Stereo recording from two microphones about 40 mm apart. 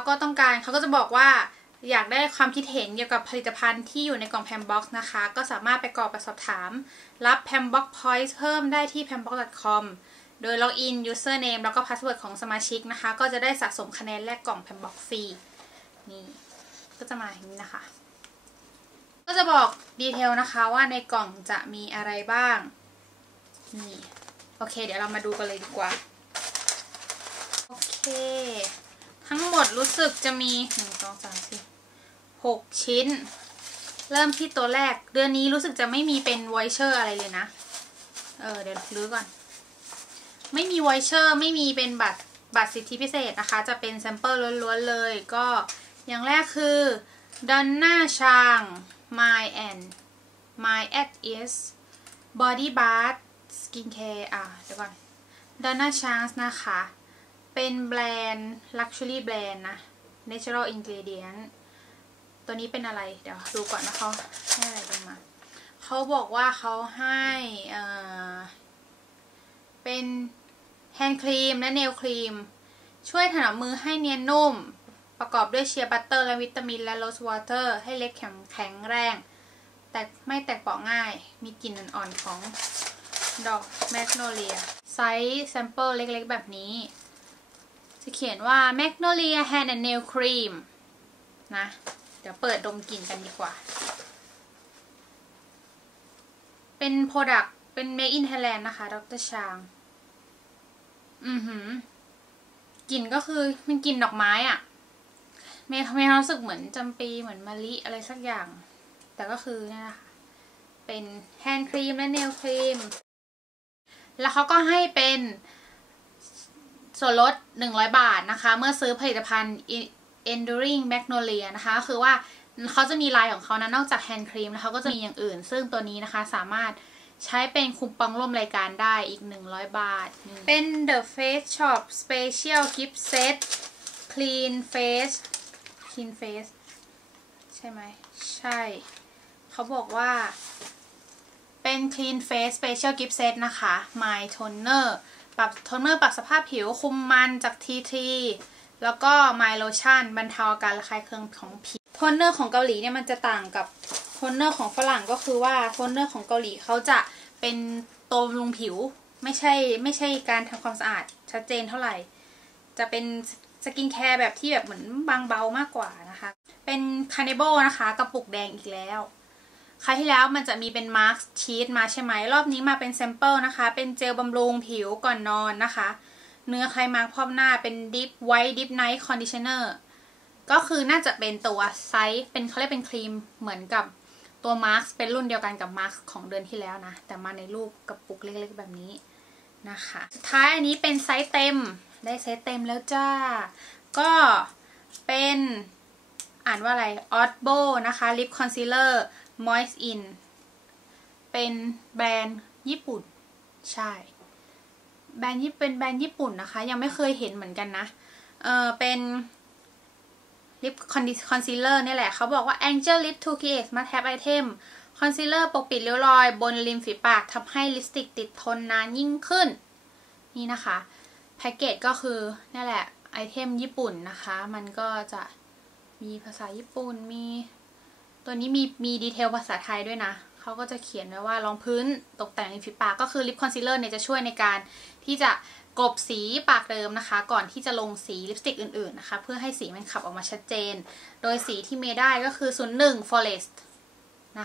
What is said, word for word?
ก็ต้องการเขาก็จะบอกว่าอยากได้ความคิดเห็นเกี่ยวกับผลิตภัณฑ์ที่อยู่ในกล่องแพมบ็อกซ์นะคะก็สามารถไปกรอกแบบสอบถามรับแพมบ็อกซ์ Points เพิ่มได้ที่ แพมบ็อกซ์ ดอท คอม โดยล็อกอิน username แล้วก็ password ของสมาชิกนะคะก็จะได้สะสมคะแนนแลกกล่องแพมบ็อกซ์ฟรีนี่ก็จะมาอย่างนี้นะคะก็จะบอกดีเทลนะคะว่าในกล่องจะมีอะไรบ้างนี่โอเคเดี๋ยวเรามาดูกันเลยดีกว่าโอเคทั้งหมดรู้สึกจะมีหนึ่ง สอง สาม สี่ หกชิ้นเริ่มที่ตัวแรกเดือนนี้รู้สึกจะไม่มีเป็นไวเชอร์อะไรเลยนะเออเดี๋ยวลื้อก่อนไม่มีไวเชอร์ไม่มีเป็นบัตรบัตรสิทธิพิเศษนะคะจะเป็นแซมเปิลล้วนๆเลยก็อย่างแรกคือดอนน่าชาง My and My at is Body Bath Skincare อ่ะเดี๋ยวก่อนดอนน่าชางนะคะเป็นแบรนด์ Luxury Brand นะ Natural Ingredient ตัวนี้เป็นอะไรเดี๋ยวดูก่อนนะเขาให้อะไรกันมาเขาบอกว่าเขาให้อ่าเป็นแฮนด์ครีมและเนลครีมช่วยถนอมมือให้เนียนนุ่มประกอบด้วยเชียร์บัตเตอร์และวิตามินและโรสวอเตอร์ให้เล็กแข็งแข็งแรงแต่ไม่แตกเปราะง่ายมีกลิ่นอ่อนๆของดอกแมกโนเลียไซส์แซมเปิลเล็กๆแบบนี้จะเขียนว่า Magnolia Hand and Nail Cream นะเดี๋ยวเปิดดมกลิ่นกันดีกว่าเป็น Product เป็น Made in Thailand นะคะดร.ชางอือหือกลิ่นก็คือมันกลิ่นดอกไม้อะเมย์มีความรู้สึกเหมือนจำปีเหมือนมะลิอะไรสักอย่างแต่ก็คือเนี่ยนะคะเป็นแฮนด์ครีมและเนลครีมแล้วเขาก็ให้เป็นส่วนลดหนึ่งร้อยบาทนะคะเมื่อซื้อผลิตภัณฑ์ Enduring Magnolia นะคะก็คือว่าเขาจะมีไลน์ของเขานะนอกจากแฮนด์ครีมแล้วเขาก็จะมีอย่างอื่นซึ่งตัวนี้นะคะสามารถใช้เป็นคูปองร่วมรายการได้อีกหนึ่งร้อยบาทเป็น The Face Shop Special Gift Set Clean Face Clean Face ใช่ไหมใช่เขาบอกว่าเป็น Clean Face Special Gift Set นะคะ My Toner ปรับโทนเนอร์ปรับสภาพผิวคุมมันจาก ที ที แล้วก็ My Lotion บรรเทาอาการระคายเคืองของผิวโทนเนอร์ของเกาหลีเนี่ยมันจะต่างกับโทนเนอร์ของฝรั่งก็คือว่าโทนเนอร์ของเกาหลีเขาจะเป็นตัวบำรุงผิวไม่ใช่ไม่ใช่การทำความสะอาดชัดเจนเท่าไหร่จะเป็นสกินแคร์แบบที่แบบเหมือนบางเบามากกว่านะคะเป็นคาร์เนโบนะคะกระปุกแดงอีกแล้วคราวที่แล้วมันจะมีเป็นมาร์คชีทมาใช่ไหมรอบนี้มาเป็นแซมเปิลนะคะเป็นเจลบำรุงผิวก่อนนอนนะคะเนื้อคล้ายมาร์คพอกหน้าเป็นดิฟไวท์ดิฟไนท์คอนดิชเนอร์ก็คือน่าจะเป็นตัวไซส์เป็นเขาเรียกเป็นครีมเหมือนกับตัวมาร์คเป็นรุ่นเดียวกันกับมาร์คของเดือนที่แล้วนะแต่มาในรูปกระปุกเล็กๆแบบนี้นะคะสุดท้ายอันนี้เป็นไซส์เต็มได้ไซส์เต็มแล้วจ้าก็เป็นอ่านว่าอะไร Otbo นะคะลิปคอนซีลเลอร์ Moist In เป็นแบรนด์ญี่ปุ่นใช่แบรนด์ญี่เป็นแบรนด์ญี่ปุ่นนะคะยังไม่เคยเห็นเหมือนกันนะเออเป็นลิปคอนซีลเลอร์นี่แหละเขาบอกว่า Angel Lip ทู เค เอ็กซ์ Must Have Item คอนซีลเลอร์ปกปิดริ้วรอยบนริมฝีปากทำให้ลิปสติกติดทนนานยิ่งขึ้นนี่นะคะแพ็กเกจก็คือนี่แหละไอเทมญี่ปุ่นนะคะมันก็จะมีภาษาญี่ปุ่นมีตัวนี้มีมีดีเทลภาษาไทยด้วยนะเขาก็จะเขียนไว้ว่ารองพื้นตกแต่งริมฝีปากก็คือลิปคอนซีลเลอร์เนี่ยจะช่วยในการที่จะกลบสีปากเดิมนะคะก่อนที่จะลงสีลิปสติกอื่นๆนะคะเพื่อให้สีมันขับออกมาชัดเจนโดยสีที่เมย์ได้ก็คือศูนย์หนึ่ง Forest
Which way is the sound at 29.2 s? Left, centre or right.
Centre.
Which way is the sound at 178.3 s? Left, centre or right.
Centre.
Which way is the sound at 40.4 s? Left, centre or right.
Centre.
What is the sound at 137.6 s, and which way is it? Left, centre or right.
Speech, centre.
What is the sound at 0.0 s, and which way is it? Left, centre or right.
A woman's voice, centre.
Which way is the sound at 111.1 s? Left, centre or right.
Centre.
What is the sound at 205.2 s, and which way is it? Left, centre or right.
Speech, centre.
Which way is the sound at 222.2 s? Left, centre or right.
Centre.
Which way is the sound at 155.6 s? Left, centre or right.
Centre.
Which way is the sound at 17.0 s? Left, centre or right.
Centre.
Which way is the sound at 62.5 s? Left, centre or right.
Centre.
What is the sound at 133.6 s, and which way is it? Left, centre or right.
Typewriter, centre.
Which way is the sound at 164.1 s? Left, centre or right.
Centre.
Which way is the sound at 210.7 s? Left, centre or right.
Right.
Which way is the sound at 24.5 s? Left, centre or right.
Centre.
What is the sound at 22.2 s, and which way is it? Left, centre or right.
Speech, centre.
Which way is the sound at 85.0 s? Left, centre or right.
Centre.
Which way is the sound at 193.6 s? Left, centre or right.
Centre.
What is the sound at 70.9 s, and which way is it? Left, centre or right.
A woman's voice, centre.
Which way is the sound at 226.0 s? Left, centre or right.
Centre.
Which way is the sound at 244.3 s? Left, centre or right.
Centre.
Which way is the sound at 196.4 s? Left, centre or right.
Centre.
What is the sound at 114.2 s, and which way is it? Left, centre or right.
A woman's voice, centre.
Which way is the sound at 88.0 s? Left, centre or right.
Centre.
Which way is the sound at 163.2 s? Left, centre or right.
Right.